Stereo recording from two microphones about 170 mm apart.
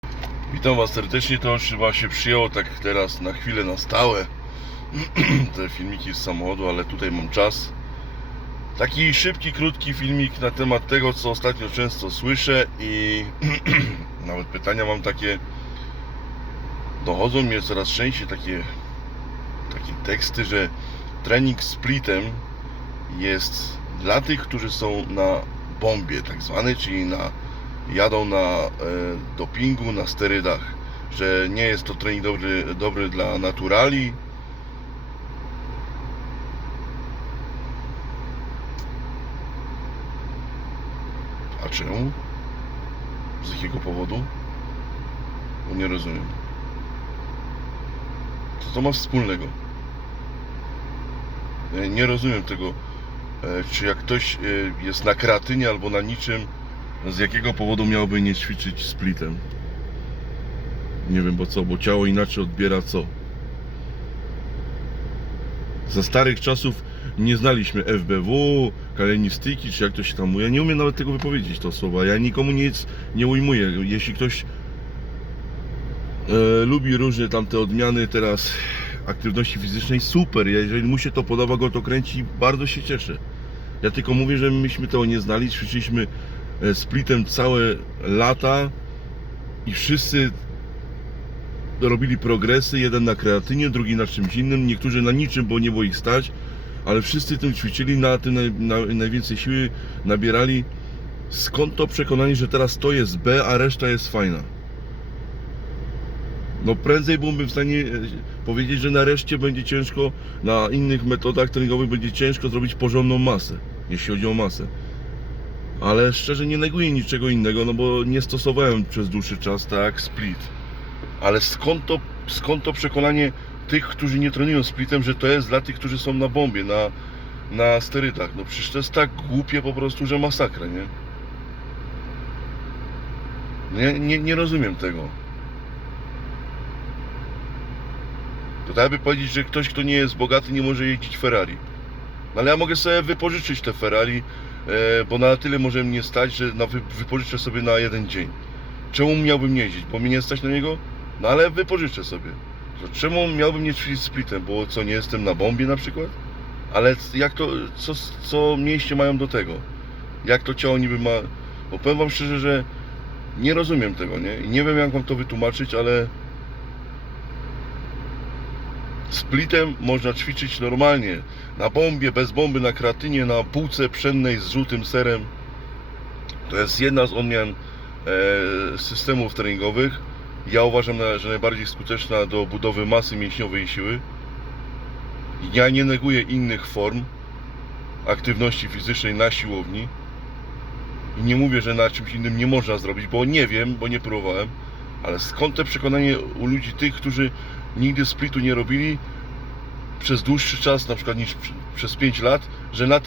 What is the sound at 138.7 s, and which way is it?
Speech, 5° left (ahead or behind).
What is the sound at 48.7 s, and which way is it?
Speech, 5° left (ahead or behind).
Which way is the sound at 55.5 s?
5° left (ahead or behind).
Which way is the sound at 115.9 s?
15° left (ahead or behind).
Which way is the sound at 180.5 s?
10° left (ahead or behind).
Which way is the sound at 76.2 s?
20° left (ahead or behind).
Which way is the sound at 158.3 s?
5° left (ahead or behind).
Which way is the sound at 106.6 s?
10° left (ahead or behind).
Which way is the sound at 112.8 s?
15° left (ahead or behind).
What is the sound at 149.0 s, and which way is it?
Speech, 5° left (ahead or behind).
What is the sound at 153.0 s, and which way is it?
Speech, 10° left (ahead or behind).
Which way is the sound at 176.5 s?
10° left (ahead or behind).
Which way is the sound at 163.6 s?
5° left (ahead or behind).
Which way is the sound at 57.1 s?
5° left (ahead or behind).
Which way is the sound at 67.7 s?
10° left (ahead or behind).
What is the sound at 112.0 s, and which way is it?
Speech, 15° left (ahead or behind).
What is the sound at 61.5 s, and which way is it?
Speech, 10° left (ahead or behind).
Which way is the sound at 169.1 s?
Centre (ahead or behind).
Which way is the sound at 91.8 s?
10° left (ahead or behind).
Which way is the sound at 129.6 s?
5° left (ahead or behind).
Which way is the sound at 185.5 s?
10° left (ahead or behind).